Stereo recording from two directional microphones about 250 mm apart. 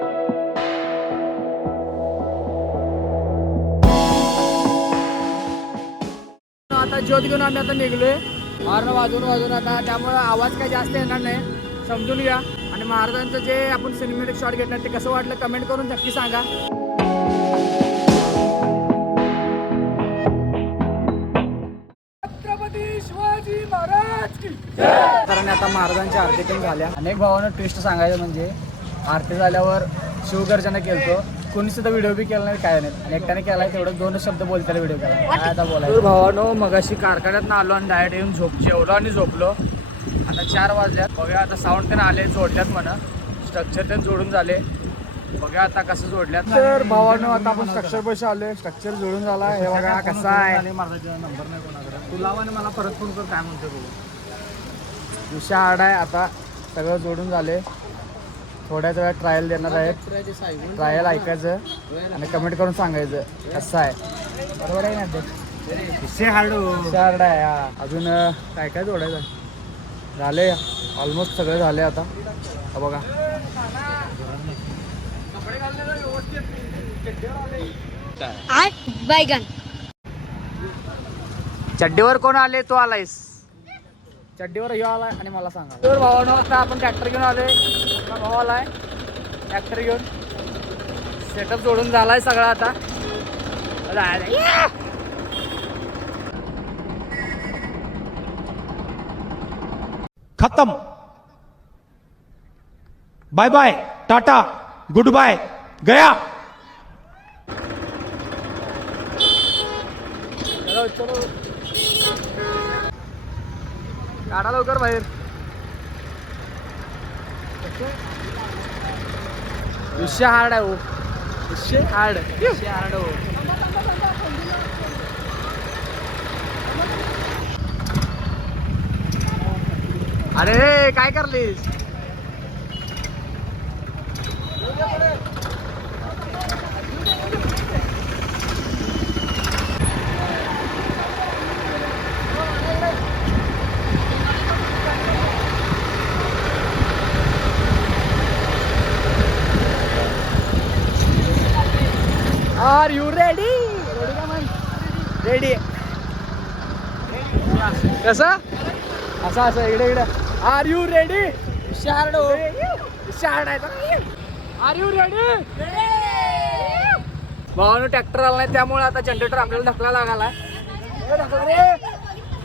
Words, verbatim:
आता ज्योत घेऊन आम्ही आता निघलोय. हॉर्न वाजवून वाजवून आता, त्यामुळे आवाज काही जास्त येणार नाही, समजून घ्या. आणि महाराजांचं जे आपण सिनेमॅटिक शॉट घेतलं ते कसं वाटलं कमेंट करून नक्की सांगा. छत्रपती शिवाजी महाराज की जय. कारण आता महाराजांच्या आरती पण झाल्या. अनेक भावांना ट्विस्ट सांगायचं म्हणजे आरती झाल्यावर शिवगर्जना केलतो. कोणी सुद्धा व्हिडिओ बी केला नाही, काय नाही, आणि एकट्याने केलाय तेवढं दोनच शब्द बोलताना व्हिडिओ केला. काय आता बोलायचं. भावानो मगाशी कारखान्यात आलो आणि डायरेक्ट येऊन झोप जेवलो आणि झोपलो. आता चार वाजल्यात. बघा आता साऊंड त्यांना आले, जोडल्यात म्हणा, स्ट्रक्चर त्यांनी जोडून झाले. बघा आता कसं जोडल्यात. तर भावानो आता आपण स्ट्रक्चर पैसे आलोय, स्ट्रक्चर जोडून झाला. हे बघा कसा आहे. माझा नंबर नाही कोणाकडे, तू लावा आणि मला परत फोन कर. काय म्हणतो बघू. विषय आड आहे. आता सगळं जोडून झाले. थोड्याच वेळात ट्रायल देणार आहेत. ट्रायल ऐकायचं आणि कमेंट करून सांगायचं कसं आहे. बरोबर आहे ना. विषय हार्ड हार्ड आहे. हा अजून काय काय जोडायचं झाले. ऑलमोस्ट सगळे झाले. आता बघा चड्डीवर कोण आले. तो आलायस चड्डीवर ह्यो आलाय आणि मला सांगा. तर भावानो आता आपण ट्रॅक्टर घेऊन आलोय. भाऊ आलाय ट्रॅक्टर घेऊन. सेटअप जोडून झालाय सगळा. आता खत्म. Bye bye tata good bye गया. चलो चलो काढा लवकर बाहेर. विषय हार्ड आहे. हो विषय हार्ड विषय हार्ड हो. अरे काय करलीस. Are you ready? Ready का man? Ready. कसं असं असं इकडे इकडे. Are you ready? शार्ड हो शार्ड आहे. Are you ready? भावानं ट्रॅक्टर आला नाही त्यामुळे आता जनरेटर आपल्याला ढकला लागालाय.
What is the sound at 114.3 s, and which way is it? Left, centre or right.
Speech, centre.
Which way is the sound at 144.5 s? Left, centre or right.
Centre.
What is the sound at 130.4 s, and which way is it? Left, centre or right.
Speech, centre.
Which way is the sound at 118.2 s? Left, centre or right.
Centre.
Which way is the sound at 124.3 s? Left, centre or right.
Centre.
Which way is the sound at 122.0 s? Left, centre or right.
Centre.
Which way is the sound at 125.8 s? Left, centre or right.
Centre.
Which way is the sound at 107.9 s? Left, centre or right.
Centre.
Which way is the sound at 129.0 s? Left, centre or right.
Left.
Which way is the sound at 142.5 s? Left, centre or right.
Centre.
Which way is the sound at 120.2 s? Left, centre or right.
Centre.